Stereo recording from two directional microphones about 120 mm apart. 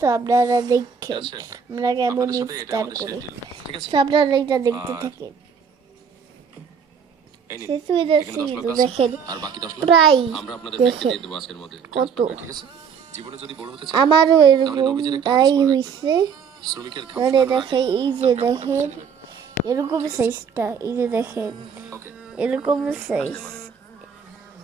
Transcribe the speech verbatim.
তো আপনারা দেখেন আমরা কেমন ইফতার করি, তো আপনারা এটা দেখতে থাকেন। দেখেন প্রায় দেখেন কত, আমারও এরকমটাই হয়েছে। মানে দেখেন এই যে দেখেন এরকম সাইজটা, এই যে দেখেন এরকম সাইজ।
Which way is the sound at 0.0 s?
25° right (ahead or behind).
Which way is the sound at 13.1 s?
55° right (ahead or behind).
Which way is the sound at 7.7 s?
45° right (ahead or behind).